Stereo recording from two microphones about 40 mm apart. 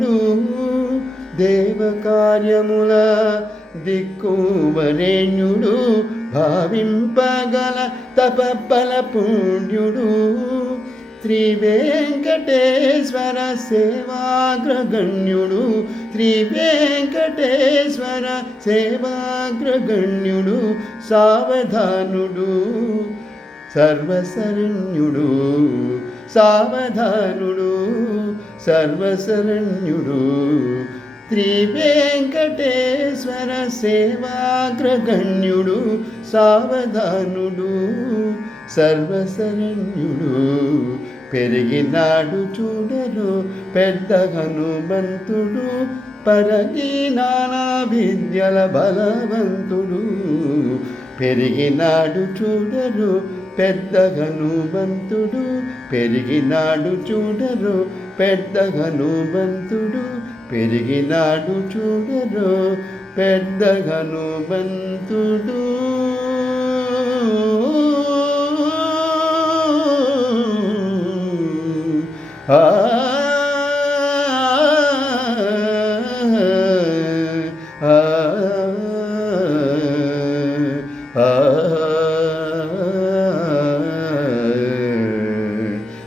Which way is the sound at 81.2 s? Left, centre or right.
Left.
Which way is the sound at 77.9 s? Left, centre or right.
Left.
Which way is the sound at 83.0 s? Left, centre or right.
Left.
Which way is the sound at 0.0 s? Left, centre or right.
Centre.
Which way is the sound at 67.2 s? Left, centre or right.
Centre.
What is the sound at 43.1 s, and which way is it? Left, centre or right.
Music, left.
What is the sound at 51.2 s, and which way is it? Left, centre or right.
Mantra, left.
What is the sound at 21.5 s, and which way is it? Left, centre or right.
Music, centre.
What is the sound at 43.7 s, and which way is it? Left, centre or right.
Mantra, left.